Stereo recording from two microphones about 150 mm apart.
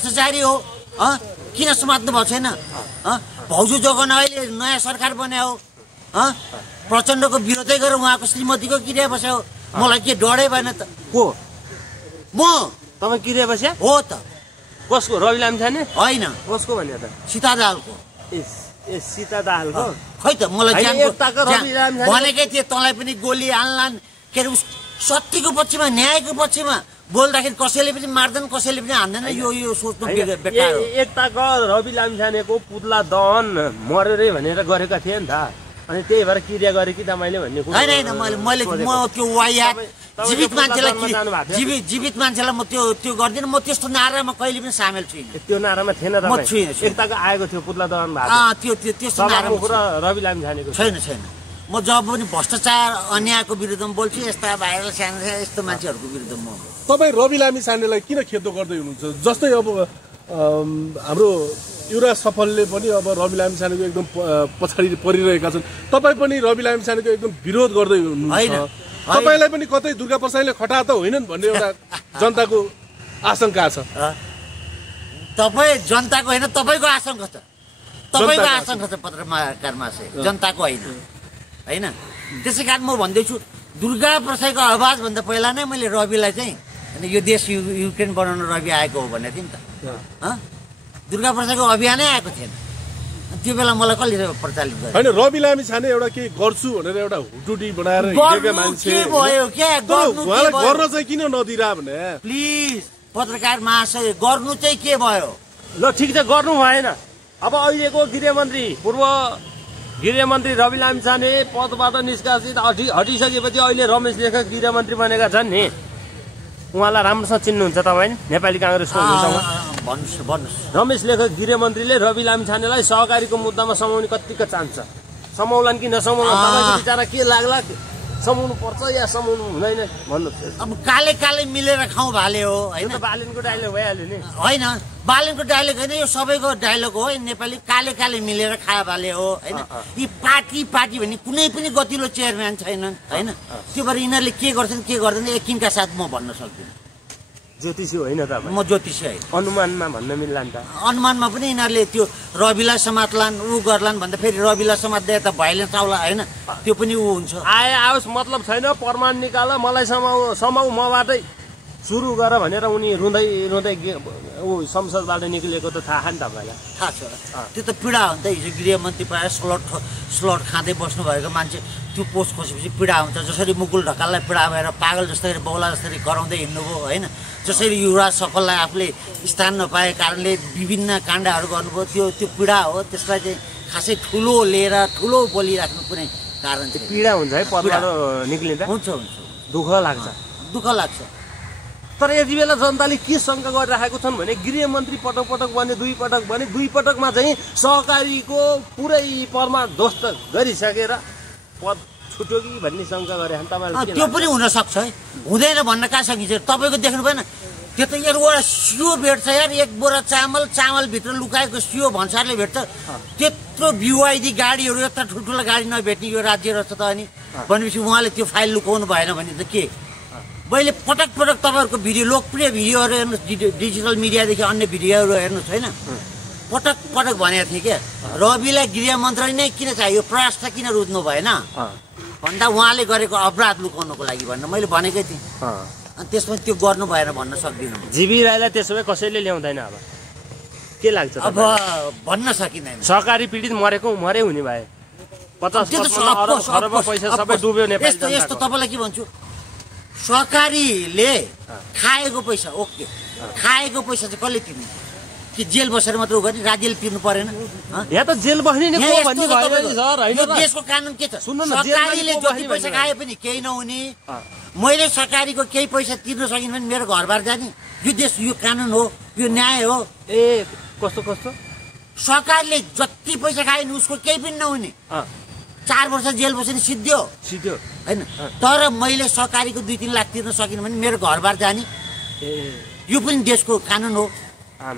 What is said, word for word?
भ्रष्टाचारी हो किन समात्नु भएको छैन? भाउजू जोगन अहिले नयाँ सरकार बनायो, प्रचण्डको विरोधै गरेर उहाँको श्रीमतीको किरिया बस्यो। मलाई के डरै भएन त? को म? तपाईँ किरिया बस्या हो त? कसको? रवि लामिछाने होइन, कसको भन्यो त? सीता दाहालको। ए सीता दाहालको? खै त मलाई भनेकै थिएँ तँलाई पनि गोली हाल्लान् के अरे सत्यको पक्षमा न्यायको पक्षमा बोल्दाखेरि कसैले पनि मार्दैन कसैले पनि हान्दैन। यो यो सोच्नु बेकार हो। एकताका रवि लामिछानेको पुतला दहन मर्यो रे भनेर गरेका थिए नि त, अनि त्यही भएर किरिया गरे कि त मैले भन्ने होइन होइन मैले मैले म त्यो वायात जीवित मान्छेलाई जीवित जीवित मान्छेलाई म त्यो त्यो गर्दिनँ। म त्यस्तो नारामा कहिले पनि सामेल छुइनँ। त्यो नारामा थिएन म छुइनँ। एकताको आएको थियो पुतला दहन भएको त्यो त्यो त्यस्तो नारामा रवि लामिछानेको छैन छैन। म जब पनि भ्रष्टाचार अन्यायको विरुद्धमा बोल्छु, यस्ता भाइरल सानो यस्तो मान्छेहरूको विरुद्धमा। तपाईँ रवि लामिछानेलाई किन खेद्दो गर्दै हुनुहुन्छ? जस्तै अब हाम्रो युवराज सफलले पनि अब रवि लामिछानेको एकदम पछाडि परिरहेका छन्, तपाईँ पनि रवि लामिछानेको एकदम विरोध गर्दै हुनुहुन्छ। तपाईँलाई पनि कतै दुर्गा प्रसादले खटा त होइनन् भन्ने एउटा जनताको आशंका छ। तपाईँ जनताको होइन, तपाईँको आशंका छ। तपाईँको आशंका छ पत्रकार महाशय, जनताको होइन होइन। त्यसै कारण म भन्दैछु दुर्गा प्रसादको आवाजभन्दा पहिला नै मैले रविलाई चाहिँ यो देश यु युक्रेन बनाउन रवि आएको हो भनेको थिएँ नि त। दुर्गा प्रसादको अभियानै आएको थिएन त्यो बेला। मलाई कसले प्रचालित गर्यो? होइन रवि लामिछाने एउटा के गर्छु भनेर एउटा हुटुटी बनाएर हिँडेका मान्छे भयो क्या? उहाँलाई गर्न चाहिँ किन नदिरा भने प्लिज पत्रकार महाशय गर्नु चाहिँ के भयो? ल ठिक छ गर्नु भएन। अब अहिलेको गृहमन्त्री पूर्व गृहमन्त्री रवि लामिछाने पदबाट निष्कासित हटि हटिसकेपछि अहिले रमेश लेखक गृहमन्त्री बनेका छन् नि, उहाँलाई राम्रोसँग चिन्नुहुन्छ तपाईँ नेपाली काङ्ग्रेसको हुनुहुन्छ? भन्नुहोस् भन्नुहोस्। रमेश लेखक गृहमन्त्रीले रवि लामिछानेलाई सहकारीको मुद्दामा समाउने कत्तिको चाहन्छ? समाउलान् कि नसमाउलान्? तपाईँको विचार के लाग्ला? समाउनु पर्छ या समाउनु हुँदैन भन्नुहोस्। अब काले काले मिलेर खाउँ भाले हो होइन? बालेनको डायलग भइहाल्यो नि। होइन बालेनको डायलग होइन, यो सबैको डायलग हो नेपाली। काले काले मिलेर खाए भाले हो होइन? यी पार्टी पार्टी भन्ने कुनै पनि गतिलो चेयरम्यान छैनन् होइन? त्यो भएर यिनीहरूले के गर्छन् के गर्दैन एकिनका साथ म भन्न सक्दिनँ। ज्योतिषी होइन त म? ज्योतिषी होइन। अनुमानमा भन्न मिल्ला नि त? अनुमानमा पनि यिनीहरूले त्यो रविलाई समात्लान् ऊ गर्लान् भन्दा फेरि रविलाई समात्दै त भाइलेन्स आउला होइन? त्यो पनि ऊ हुन्छ। आए आओस् मतलब छैन, प्रमाण निकाल, मलाई समाउ समाउ मबाटै सुरु गर भनेर उनी रुँदै रुँदै ऊ संसदबाट निक्लेको त थाहा नि तपाईँलाई? थाहा छ। त्यो त पीडा हो नि त। हिजो गृहमन्त्री प्रायः स्लट स्लट खाँदै बस्नु भएको मान्छे त्यो पोस्ट खोसेपछि पीडा हुन्छ। जसरी मुकुल ढकाललाई पीडा भएर पागल जस्तै बौला जसरी कराउँदै हिँड्नुभयो होइन? जसरी युवराज सफललाई आफूले स्थान नपाएको कारणले विभिन्न काण्डहरू गर्नुभयो, त्यो त्यो पीडा हो। त्यसलाई चाहिँ खासै ठुलो लिएर ठुलो बोलिराख्नु कुनै कारण चाहिँ पीडा हुन्छ है? पदबाट निक्लिँदा हुन्छ हुन्छ दुःख लाग्छ, दुःख लाग्छ। तर यति बेला जनताले के शङ्का गरिराखेको छन् भने गृहमन्त्री पटक पटक बने दुई पटक बने दुई पटकमा चाहिँ सहकारीको पुरै परमा ध्वस्त गरिसकेर पद छुट्यो कि भन्ने शङ्का गरे। त्यो पनि हुनसक्छ है, हुँदैन भन्न कहाँ सकिन्छ? तपाईँको देख्नु भएन त्यो त एउटा सियो भेट्छ यार, एक बोरा चामल चामलभित्र लुकाएको सियो भन्सारले भेट्छ। त्यत्रो बिवाइडी गाडीहरू यत्रो ठुल्ठुलो गाडी नभेट्ने यो राज्य रहेछ त? अनि भनेपछि उहाँले त्यो फाइल लुकाउनु भएन भने त के? मैले पटक पटक तपाईँहरूको भिडियो लोकप्रिय भिडियोहरू हेर्नुहोस्, डिजिटल मिडियादेखि अन्य भिडियोहरू हेर्नुहोस् होइन? पटक पटक भनेको थिएँ क्या रविलाई गृहमन्त्री नै किन चाहियो, प्रयास किन रुच्नु भएन भन्दा उहाँले गरेको अपराध लुकाउनुको लागि भनेर मैले भनेकै थिएँ। अनि त्यसमा त्यो गर्नु भएन भन्न सक्दिनँ। जीवी राईलाई त्यसो भए कसैले ल्याउँदैन अब के लाग्छ? अब भन्न सकिँदैन। सहकारी पीडित मरेको मरे हुने भए पचास अर्ब पैसा सबै डुब्यो नेपाल। यस्तो यस्तो तपाईँलाई के भन्छु, सहकारीले खाएको पैसा ओके, खाएको पैसा चाहिँ कसले तिर्नु? कि जेल बसेर मात्र उ गर्ने? राज्यले तिर्नु परेन? यहाँ त जेल बस्ने नि को भन्ने भयो नि सर हैन? देशको कानुन के छ? सुन्नु न, सरकारले जति पैसा खाए पनि केही नहुने, मैले सरकारीको केही पैसा तिर्न सकिन भने मेरो घरबार जाने? यो देश यो कानुन हो, यो न्याय हो। ए कस्तो कस्तो? सरकारले जति पैसा खाए नि उसको केही पनि नहुने, चार वर्ष जेल बस्ने सिद्धियो सिद्धियो हैन? तर मैले सरकारीको दुई तीन लाख तिर्न सकिन भने मेरो घरबार जाने? यो पनि देशको कानुन हो।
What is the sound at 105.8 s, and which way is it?
A man's voice, 15° left (ahead or behind).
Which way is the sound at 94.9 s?
5° right (ahead or behind).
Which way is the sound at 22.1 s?
Centre (ahead or behind).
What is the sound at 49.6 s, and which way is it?
Speech, 25° left (ahead or behind).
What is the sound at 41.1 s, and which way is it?
Speech, 20° left (ahead or behind).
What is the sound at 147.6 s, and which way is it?
Speech, 20° left (ahead or behind).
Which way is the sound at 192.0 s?
15° left (ahead or behind).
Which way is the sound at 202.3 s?
20° left (ahead or behind).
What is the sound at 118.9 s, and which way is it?
A man's voice, 5° right (ahead or behind).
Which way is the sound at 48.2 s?
Centre (ahead or behind).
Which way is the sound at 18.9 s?
15° left (ahead or behind).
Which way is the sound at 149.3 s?
20° left (ahead or behind).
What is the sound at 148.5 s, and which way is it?
A man's voice, 5° right (ahead or behind).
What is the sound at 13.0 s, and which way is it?
A man's voice, 20° right (ahead or behind).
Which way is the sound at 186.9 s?
20° left (ahead or behind).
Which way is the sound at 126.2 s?
Centre (ahead or behind).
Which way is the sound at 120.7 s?
30° left (ahead or behind).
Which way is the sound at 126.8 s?
25° left (ahead or behind).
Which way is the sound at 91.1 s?
Centre (ahead or behind).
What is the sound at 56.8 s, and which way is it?
A man's voice, 35° right (ahead or behind).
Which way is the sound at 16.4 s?
15° left (ahead or behind).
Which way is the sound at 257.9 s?
10° right (ahead or behind).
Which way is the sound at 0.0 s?
5° right (ahead or behind).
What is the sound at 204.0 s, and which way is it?
A man's voice, centre (ahead or behind).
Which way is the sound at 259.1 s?
25° right (ahead or behind).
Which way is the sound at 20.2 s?
Centre (ahead or behind).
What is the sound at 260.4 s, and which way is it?
Speech, 5° left (ahead or behind).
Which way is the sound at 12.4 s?
5° right (ahead or behind).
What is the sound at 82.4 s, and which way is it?
A man's voice, 5° right (ahead or behind).